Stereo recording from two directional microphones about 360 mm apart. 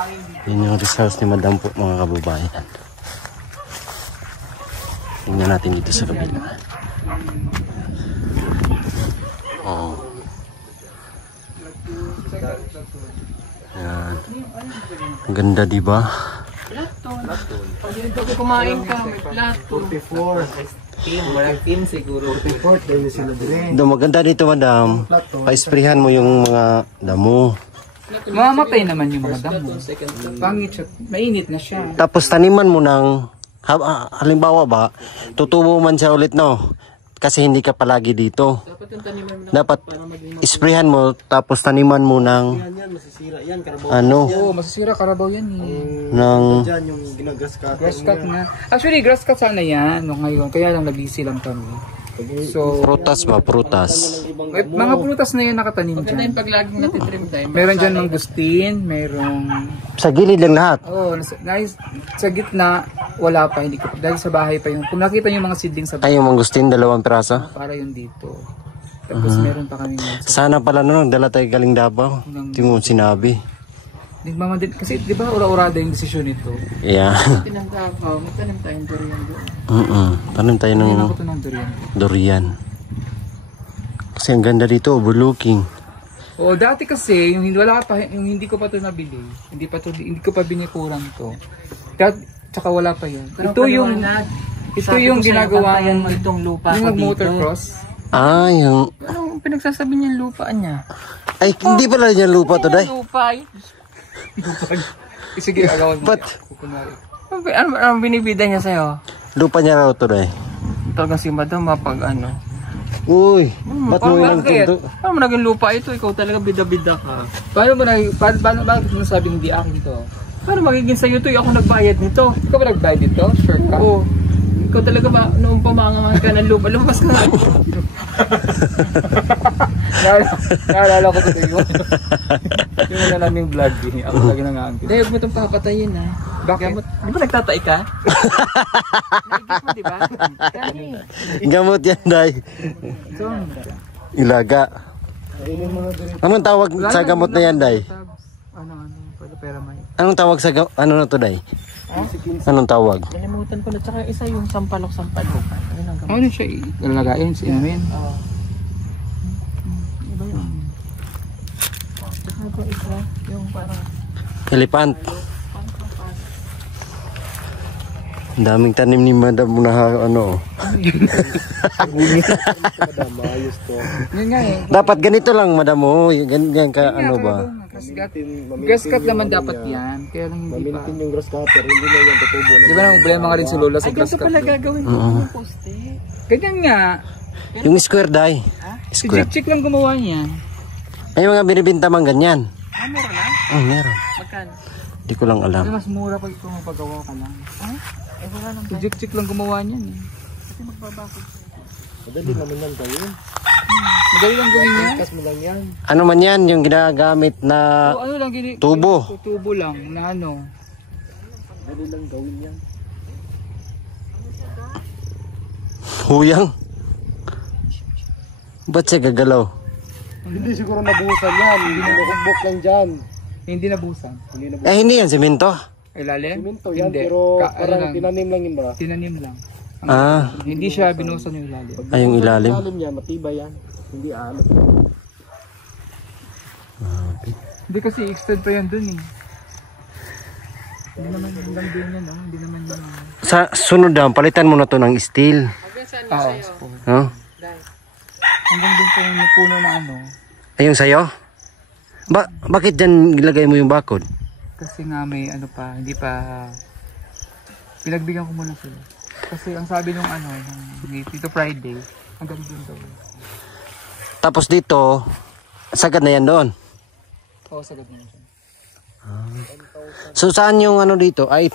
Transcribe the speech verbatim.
Yun yung rest house ni Madam po mga kababayan. Tingnan natin dito sa kabila. Oh. Ayan. Ang ganda diba? Platon. Pag dito kumain ka, may platon. forty-four. Team siguro. forty-four. Do, maganda dito Madam. Pa-sprayhan mo yung mga damo. Mamamatay naman yung mga damo. Pangit siya. Mainit na siya. Tapos taniman mo ng, halimbawa ba, tutubo man siya ulit no? Kasi hindi ka palagi dito. Dapat isprayhan mo tapos taniman mo ng yan, yan, masisira yan, karabaw. Ano? Oo, masisira karabaw yan eh. Ng diyan yung ginagrass cut. Grass cut na. Actually, grass cut sana yan no ngayon. Kaya lang nabisi lang kami. So, prutas ba? Prutas. May, mga prutas na yan nakatanim dyan. Maganda yung paglaging natitrim tayo. Meron dyan ng gustin, merong... Sa gilid lang lahat? Oo, guys, sa gitna, wala pa. Hindi ko, dahil sa bahay pa yung... Kung nakita nyo mga seedling sa bahay. Ay, yung mga gustin, dalawang piraso? Para yun dito. Tapos uh-huh. meron pa kami. Sana pala no, dala tayo galing Davao. Hindi mo sinabi. Kasi di ba ura-urada yung desisyon nito? Yeah. Tinang Davao, magtanim tayong durian doon. Mm-mm. Tanim tayo ng durian. Durian. Kasi ang ganda dito, overlooking. Oo, dati kasi yung hindi wala pa yung hindi ko pa to nabili, hindi pa to hindi ko pa binikuran to. Dati tsaka wala pa yun. Pero ito yung na, ito yung ginagawa yan itong lupa ko dito. Motocross. Ah, yung anong pinagsasabi niya lupa niya? Ay, oh, hindi pala niya lupa to, dai. Lupa. Sige, agawin mo. But ano ang binibida niya sa'yo? Lupa niya raw to, dai. Talagang si Madam mapag ano. Uy, hmm, ba't mo yung nagtunto? Paano mo naging lupa ito? Ikaw talaga bida-bida ka. Paano mo naging, paano, paano, bakit mo sabi hindi akin to? Paano magiging sa'yo ito? Ako nagbayad nito. Ikaw ba nagbayad nito? Sure ka? Oo. Ikaw talaga ba, noong pamangangan ka ng lupa, lumabas ka nga. Naalala ko ito yun. Yung wala naming vlog din. Ako lagi nangangang. Dahil huwag mo itong papatayin ha. Bakit? Di ba nagtatay ka? Naigit mo diba? Gamot yan, Day. Ilaga. Anong tawag sa gamot na yan, Day? Ano, ano, pera may. Anong tawag sa gamot? Ano na to, Day? Anong tawag? Nalimutan ko na. Tsaka isa yung sampalok-sampalok. Ano siya? Lalagayin siya namin? Oo. Iba yun. Tsaka ko isa. Yung parang... Elephant. Ang daming tanim ni Madam na ano. Ayos to. Dapat ganito lang Madam mo. Ganyan ka ano ba? Grass cut naman dapat yan. Kaya lang hindi pa. Maminitin yung grass cutter. Hindi na yan tutubo. Di ba nang problema nga rin si Lola sa grass cut? Ay, ganito pala gagawin ko yung poste. Ganyan nga. Yung square die. Si Chick lang gumawa niya. Ay, mga binibinta mang ganyan. Ah, meron na? Oh, meron. Magkano? Hindi ko lang alam. Mas mura pag ito mapagawa ka lang. Ah? Eh, wala lang. Si Chick lang gumawa niyan eh. Kasi magbabakod. Madali naman yan gawin. Madali lang gawin yan. Kas mo lang yan. Ano man yan yung ginagamit na oh, ano lang, gini tubo. Tubo lang na ano. Madali lang gawin yan. Huyang. Ba't siya gagalaw? Hindi siguro nabuhusan yan. Hindi nabuhubok lang dyan. Hindi nabuhusan. Eh hindi yan semento. Ilalim? Semento yan hindi. Pero Ka parang ano tinanim lang yun ba? Tinanim lang. Ang, ah. Hindi siya binuhusan yung ilalim. Ay yung ilalim? Ilalim niya matibay yan. Hindi alat. Okay. Hindi kasi extend pa yan dun eh. Hindi naman lang din yan no? Hindi naman yan. Sa sunod daw, palitan mo na to ng steel. Oo. Huh? Hanggang din po yung puno na ano. Ay yung sayo? Ba bakit dyan ilagay mo yung bakod? Kasi nga may ano pa, hindi pa pinagbigyan ko muna sila. Kasi ang sabi nung ano, ng Tito Friday, hanggang din daw. Tapos dito, sagad na yan doon? Oo, sagad na yan. Ah. So saan yung ano dito? Ay, ito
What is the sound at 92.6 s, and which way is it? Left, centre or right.
Speech, centre.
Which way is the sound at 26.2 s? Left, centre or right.
Centre.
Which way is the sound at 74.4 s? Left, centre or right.
Centre.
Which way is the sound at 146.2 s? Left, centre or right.
Centre.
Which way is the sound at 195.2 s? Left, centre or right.
Left.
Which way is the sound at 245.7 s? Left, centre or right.
Right.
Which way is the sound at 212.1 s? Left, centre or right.
Left.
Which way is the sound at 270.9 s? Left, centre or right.
Left.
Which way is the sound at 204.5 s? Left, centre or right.
Left.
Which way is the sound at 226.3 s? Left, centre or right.
Left.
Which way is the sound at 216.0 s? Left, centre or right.
Centre.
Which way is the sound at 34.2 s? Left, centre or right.
Left.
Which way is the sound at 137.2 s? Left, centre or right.
Centre.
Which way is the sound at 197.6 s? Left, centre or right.
Centre.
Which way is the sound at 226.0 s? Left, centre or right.
Left.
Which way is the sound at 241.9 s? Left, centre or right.
Left.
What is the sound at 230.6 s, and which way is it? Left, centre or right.
A man's voice, left.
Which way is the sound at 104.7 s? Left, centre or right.
Left.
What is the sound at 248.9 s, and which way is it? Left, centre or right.
Chicken, left.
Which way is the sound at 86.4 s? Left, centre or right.
Left.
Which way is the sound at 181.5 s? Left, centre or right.
Left.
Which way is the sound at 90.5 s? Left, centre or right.
Centre.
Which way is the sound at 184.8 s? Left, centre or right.
Centre.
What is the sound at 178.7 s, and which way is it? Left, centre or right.
Speech, left.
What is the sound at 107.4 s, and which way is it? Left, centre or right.
Speech, centre.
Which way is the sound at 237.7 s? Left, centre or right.
Centre.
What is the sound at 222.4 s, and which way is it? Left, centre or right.
Speech, left.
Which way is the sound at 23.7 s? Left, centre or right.
Left.